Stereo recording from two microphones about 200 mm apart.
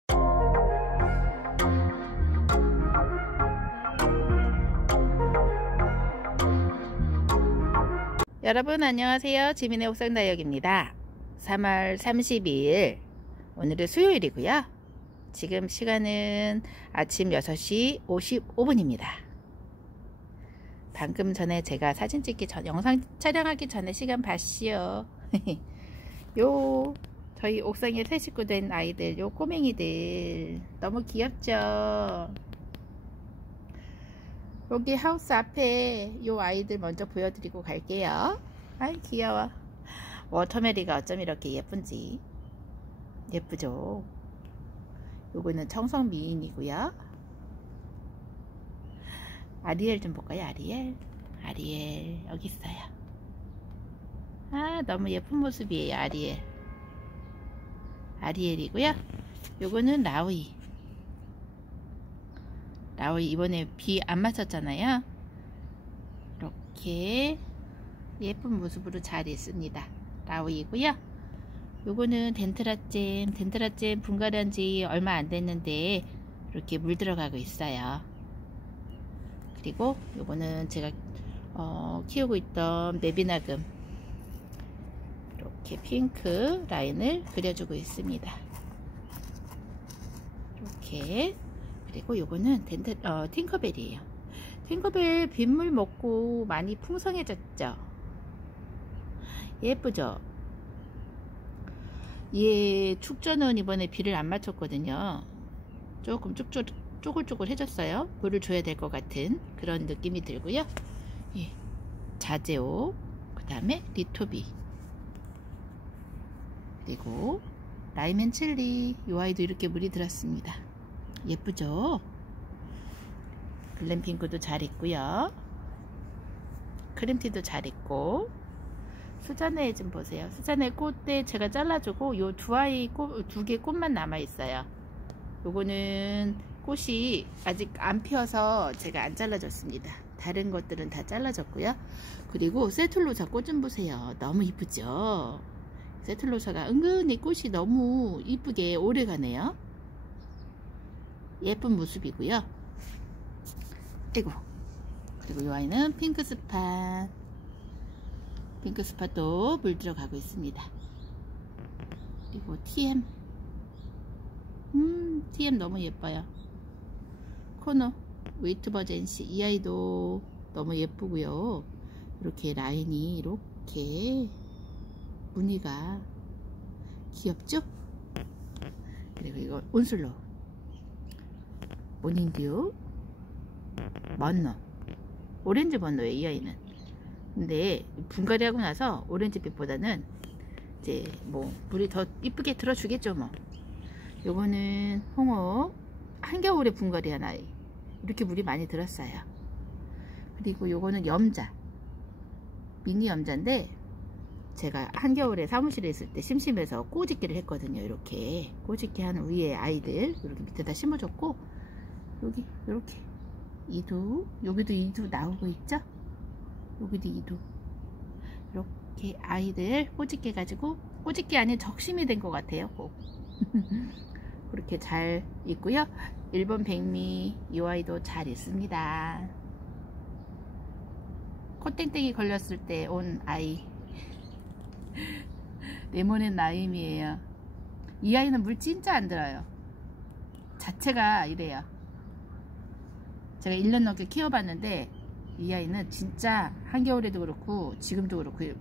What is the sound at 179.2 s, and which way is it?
Speech, 15° right (ahead or behind).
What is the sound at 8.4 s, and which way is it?
Speech, centre (ahead or behind).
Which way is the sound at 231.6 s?
5° right (ahead or behind).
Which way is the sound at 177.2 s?
20° right (ahead or behind).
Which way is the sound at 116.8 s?
15° right (ahead or behind).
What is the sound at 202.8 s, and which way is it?
Speech, 15° right (ahead or behind).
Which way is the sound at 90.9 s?
5° left (ahead or behind).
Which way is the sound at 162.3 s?
20° right (ahead or behind).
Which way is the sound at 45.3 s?
15° right (ahead or behind).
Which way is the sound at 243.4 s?
15° right (ahead or behind).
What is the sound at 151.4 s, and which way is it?
Speech, 25° right (ahead or behind).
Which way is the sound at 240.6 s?
10° right (ahead or behind).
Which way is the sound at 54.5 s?
5° right (ahead or behind).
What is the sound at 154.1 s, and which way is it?
A woman's voice, 15° right (ahead or behind).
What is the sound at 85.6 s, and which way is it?
A woman's voice, 5° left (ahead or behind).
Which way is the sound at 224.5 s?
10° right (ahead or behind).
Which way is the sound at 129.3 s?
10° right (ahead or behind).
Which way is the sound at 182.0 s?
15° right (ahead or behind).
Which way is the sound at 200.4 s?
15° right (ahead or behind).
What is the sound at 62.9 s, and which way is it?
Speech, centre (ahead or behind).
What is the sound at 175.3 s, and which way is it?
Speech, 20° right (ahead or behind).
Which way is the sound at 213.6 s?
15° right (ahead or behind).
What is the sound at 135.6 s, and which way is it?
A woman's voice, 5° right (ahead or behind).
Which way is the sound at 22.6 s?
5° right (ahead or behind).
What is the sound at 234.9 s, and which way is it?
A woman's voice, 10° right (ahead or behind).